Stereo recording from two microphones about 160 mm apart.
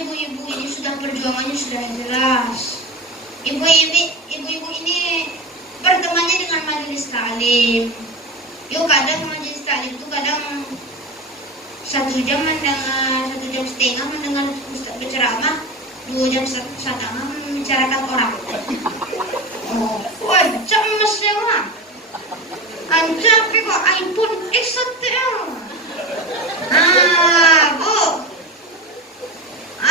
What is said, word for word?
Ibu-ibu ini sudah perjuangannya sudah jelas. Ibu-ibu ibu-ibu ini bertemannya dengan majelis taklim. Yuk kadang majelis taklim itu kadang satu jam mendengar, satu jam setengah mendengar ustaz berceramah, dua jam setengah membicarakan orang. Wah, jam masih mah. Anjir, kok iPhone X satu. Ah, bu.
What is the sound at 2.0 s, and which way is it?
A woman's voice, 40° left (ahead or behind).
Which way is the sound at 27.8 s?
40° left (ahead or behind).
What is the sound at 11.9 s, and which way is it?
A woman's voice, 40° left (ahead or behind).